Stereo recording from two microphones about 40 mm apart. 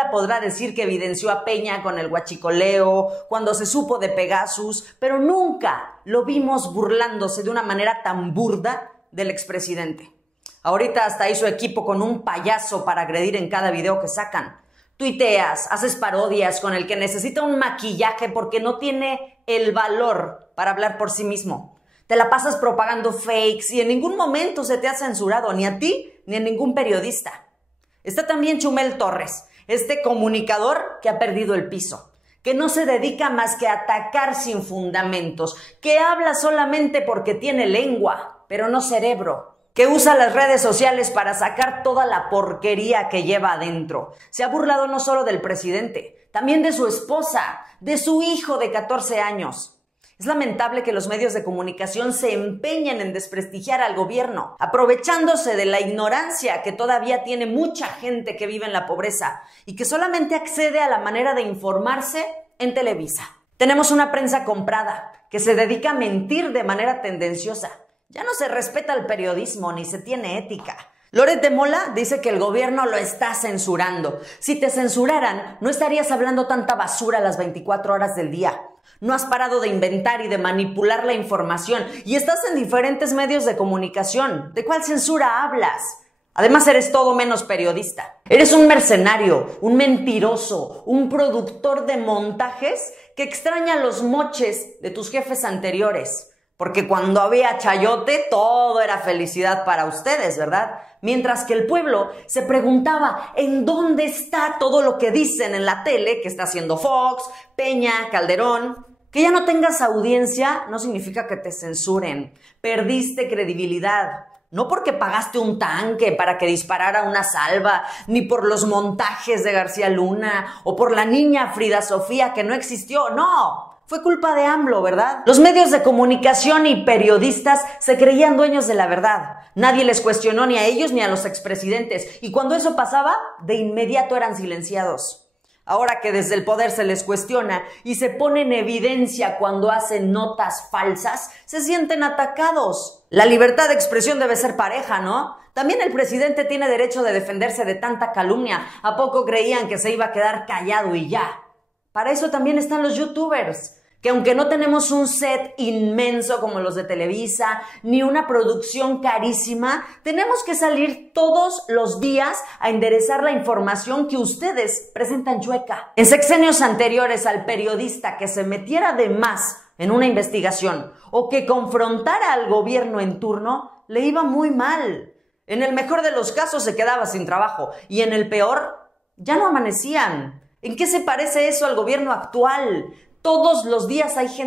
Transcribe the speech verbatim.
podrá decir que evidenció a Peña con el huachicoleo, cuando se supo de Pegasus, pero nunca lo vimos burlándose de una manera tan burda del expresidente. Ahorita hasta hizo equipo con un payaso para agredir en cada video que sacan. Tuiteas, haces parodias con el que necesita un maquillaje porque no tiene el valor para hablar por sí mismo. Te la pasas propagando fakes y en ningún momento se te ha censurado, ni a ti ni a ningún periodista. Está también Chumel Torres, este comunicador que ha perdido el piso, que no se dedica más que a atacar sin fundamentos, que habla solamente porque tiene lengua, pero no cerebro, que usa las redes sociales para sacar toda la porquería que lleva adentro. Se ha burlado no solo del presidente, también de su esposa, de su hijo de catorce años. Es lamentable que los medios de comunicación se empeñen en desprestigiar al gobierno, aprovechándose de la ignorancia que todavía tiene mucha gente que vive en la pobreza y que solamente accede a la manera de informarse en Televisa. Tenemos una prensa comprada que se dedica a mentir de manera tendenciosa. Ya no se respeta el periodismo ni se tiene ética. Loret de Mola dice que el gobierno lo está censurando. Si te censuraran, no estarías hablando tanta basura las veinticuatro horas del día. No has parado de inventar y de manipular la información y estás en diferentes medios de comunicación. ¿De cuál censura hablas? Además, eres todo menos periodista. Eres un mercenario, un mentiroso, un productor de montajes que extraña los moches de tus jefes anteriores. Porque cuando había chayote, todo era felicidad para ustedes, ¿verdad? Mientras que el pueblo se preguntaba ¿en dónde está todo lo que dicen en la tele que está haciendo Fox, Peña, Calderón? Que ya no tengas audiencia no significa que te censuren. Perdiste credibilidad. No porque pagaste un tanque para que disparara una salva, ni por los montajes de García Luna, o por la niña Frida Sofía que no existió, no. Fue culpa de AMLO, ¿verdad? Los medios de comunicación y periodistas se creían dueños de la verdad. Nadie les cuestionó ni a ellos ni a los expresidentes. Y cuando eso pasaba, de inmediato eran silenciados. Ahora que desde el poder se les cuestiona y se pone en evidencia cuando hacen notas falsas, se sienten atacados. La libertad de expresión debe ser pareja, ¿no? También el presidente tiene derecho de defenderse de tanta calumnia. ¿A poco creían que se iba a quedar callado y ya? Para eso también están los youtubers, que aunque no tenemos un set inmenso como los de Televisa, ni una producción carísima, tenemos que salir todos los días a enderezar la información que ustedes presentan chueca. En sexenios anteriores, al periodista que se metiera de más en una investigación o que confrontara al gobierno en turno, le iba muy mal. En el mejor de los casos se quedaba sin trabajo y en el peor, ya no amanecían. ¿En qué se parece eso al gobierno actual? Todos los días hay gente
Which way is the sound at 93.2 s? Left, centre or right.
Centre.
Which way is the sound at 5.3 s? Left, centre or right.
Left.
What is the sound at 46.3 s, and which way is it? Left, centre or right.
A woman's voice, centre.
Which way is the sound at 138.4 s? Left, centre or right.
Centre.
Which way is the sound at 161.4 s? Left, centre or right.
Centre.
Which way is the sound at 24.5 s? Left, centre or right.
Centre.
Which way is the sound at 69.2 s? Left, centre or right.
Centre.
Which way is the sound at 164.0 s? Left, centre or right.
Left.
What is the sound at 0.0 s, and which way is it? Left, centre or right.
A woman's voice, left.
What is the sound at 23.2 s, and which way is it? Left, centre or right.
A woman's voice, centre.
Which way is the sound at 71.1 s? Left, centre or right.
Centre.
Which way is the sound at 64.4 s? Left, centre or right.
Centre.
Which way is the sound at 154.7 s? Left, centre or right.
Centre.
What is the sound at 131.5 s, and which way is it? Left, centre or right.
A woman's voice, left.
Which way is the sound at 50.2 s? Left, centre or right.
Centre.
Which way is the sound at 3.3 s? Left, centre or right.
Centre.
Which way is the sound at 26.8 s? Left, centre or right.
Centre.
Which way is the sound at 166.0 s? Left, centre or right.
Centre.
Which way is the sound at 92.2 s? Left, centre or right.
Centre.